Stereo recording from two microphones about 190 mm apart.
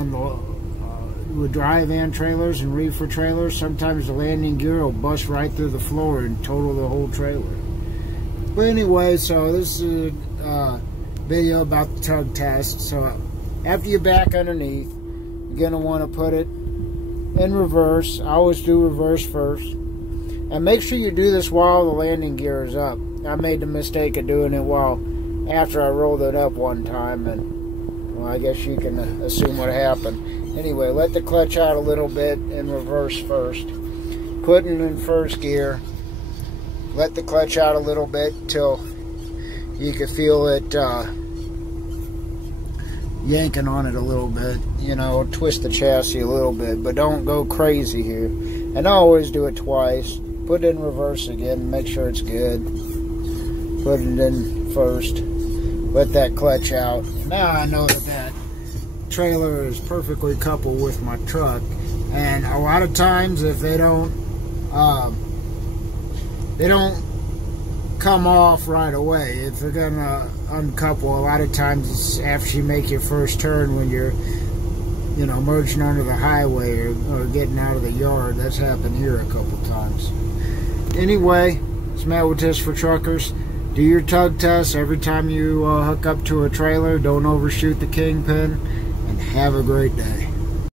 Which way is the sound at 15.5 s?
20° left (ahead or behind).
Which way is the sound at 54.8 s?
Centre (ahead or behind).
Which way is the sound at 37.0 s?
15° left (ahead or behind).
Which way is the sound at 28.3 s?
20° left (ahead or behind).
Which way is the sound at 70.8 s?
15° left (ahead or behind).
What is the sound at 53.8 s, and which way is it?
Speech, 15° left (ahead or behind).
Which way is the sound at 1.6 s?
15° left (ahead or behind).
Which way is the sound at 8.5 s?
15° left (ahead or behind).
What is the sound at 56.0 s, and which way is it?
Speech, 10° left (ahead or behind).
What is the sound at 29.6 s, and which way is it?
Speech, 20° left (ahead or behind).